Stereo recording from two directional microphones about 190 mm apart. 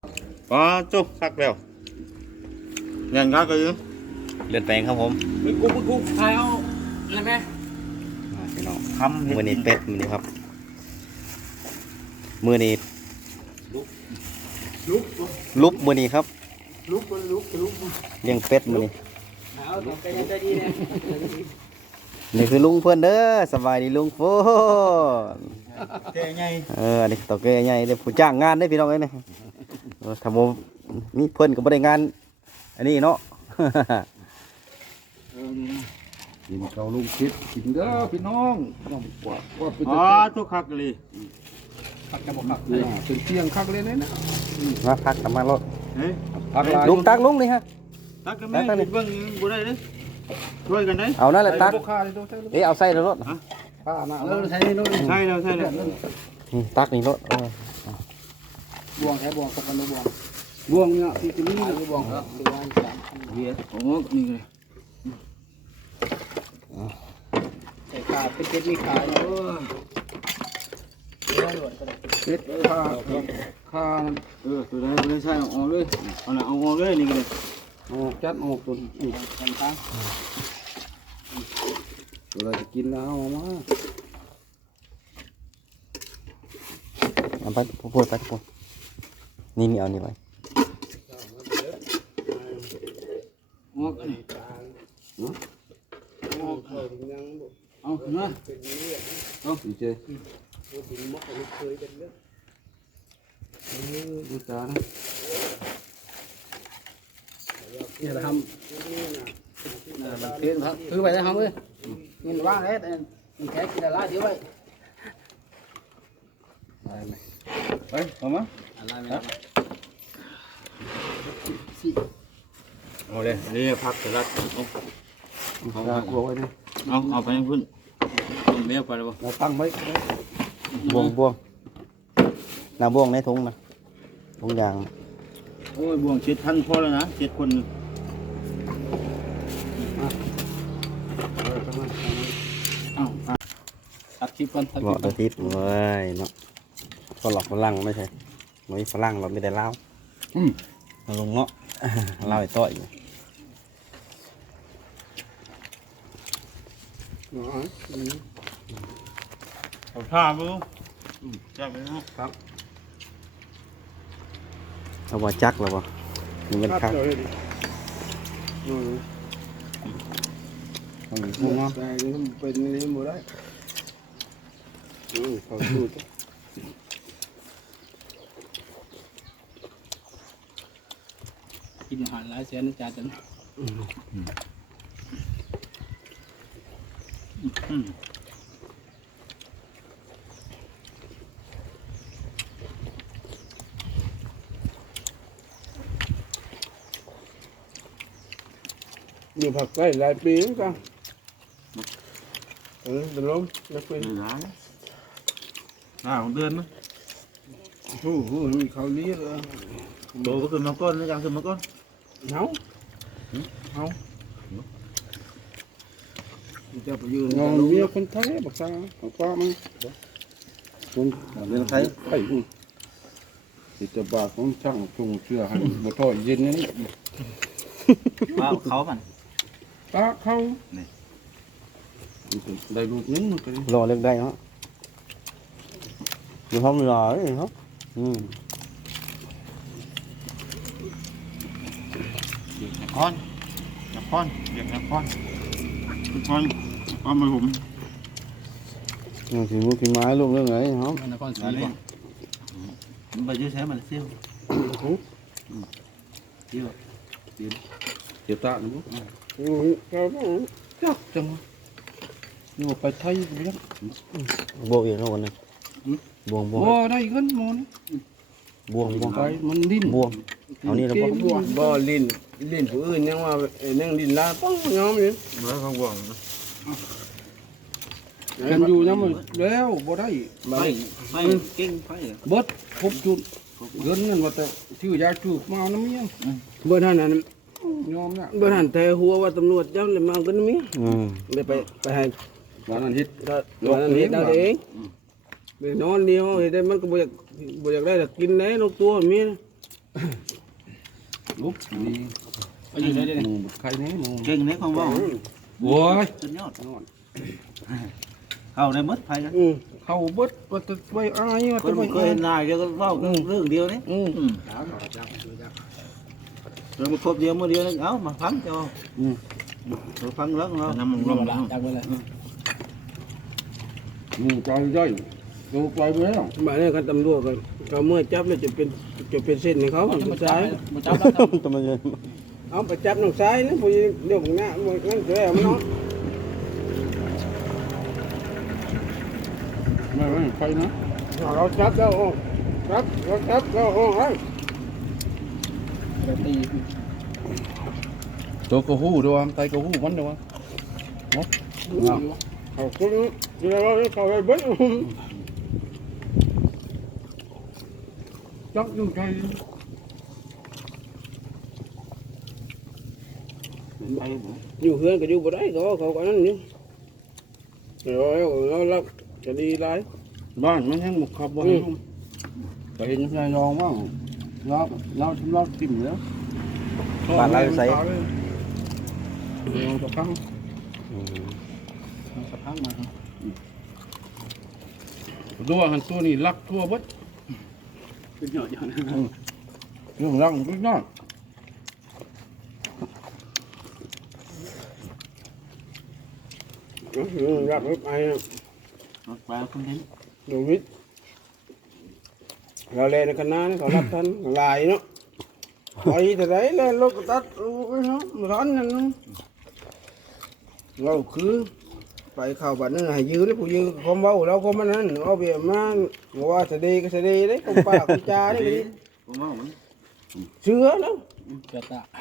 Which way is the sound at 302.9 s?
40° left (ahead or behind).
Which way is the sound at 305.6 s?
40° right (ahead or behind).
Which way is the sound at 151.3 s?
25° right (ahead or behind).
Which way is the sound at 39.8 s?
5° left (ahead or behind).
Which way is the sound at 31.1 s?
20° left (ahead or behind).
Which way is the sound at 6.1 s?
35° right (ahead or behind).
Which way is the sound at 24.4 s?
20° left (ahead or behind).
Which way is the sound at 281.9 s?
35° right (ahead or behind).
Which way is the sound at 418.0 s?
25° right (ahead or behind).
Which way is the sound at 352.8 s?
40° right (ahead or behind).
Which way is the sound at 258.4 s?
40° right (ahead or behind).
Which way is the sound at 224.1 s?
35° right (ahead or behind).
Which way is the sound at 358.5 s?
40° right (ahead or behind).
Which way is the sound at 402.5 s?
40° right (ahead or behind).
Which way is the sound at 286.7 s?
50° right (ahead or behind).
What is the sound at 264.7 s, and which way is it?
Speech, 25° left (ahead or behind).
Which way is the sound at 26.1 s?
50° left (ahead or behind).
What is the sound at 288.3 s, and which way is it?
Speech, 50° right (ahead or behind).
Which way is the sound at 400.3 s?
35° right (ahead or behind).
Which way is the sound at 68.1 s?
25° left (ahead or behind).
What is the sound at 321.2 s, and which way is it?
A man's voice, 40° left (ahead or behind).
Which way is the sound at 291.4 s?
40° right (ahead or behind).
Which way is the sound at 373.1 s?
40° right (ahead or behind).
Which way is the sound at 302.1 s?
50° left (ahead or behind).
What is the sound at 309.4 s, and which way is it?
Speech, 35° right (ahead or behind).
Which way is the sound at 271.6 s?
15° right (ahead or behind).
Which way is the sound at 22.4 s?
20° left (ahead or behind).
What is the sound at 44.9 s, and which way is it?
Speech, 10° left (ahead or behind).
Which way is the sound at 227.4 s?
5° left (ahead or behind).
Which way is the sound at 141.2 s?
10° left (ahead or behind).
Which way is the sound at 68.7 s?
5° left (ahead or behind).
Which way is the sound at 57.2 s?
5° left (ahead or behind).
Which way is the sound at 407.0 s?
20° right (ahead or behind).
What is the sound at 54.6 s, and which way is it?
Speech, 5° left (ahead or behind).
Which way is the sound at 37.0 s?
10° right (ahead or behind).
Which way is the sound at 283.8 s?
40° right (ahead or behind).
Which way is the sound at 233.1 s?
10° right (ahead or behind).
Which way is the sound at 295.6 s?
50° right (ahead or behind).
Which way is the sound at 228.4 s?
15° right (ahead or behind).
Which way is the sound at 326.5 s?
50° right (ahead or behind).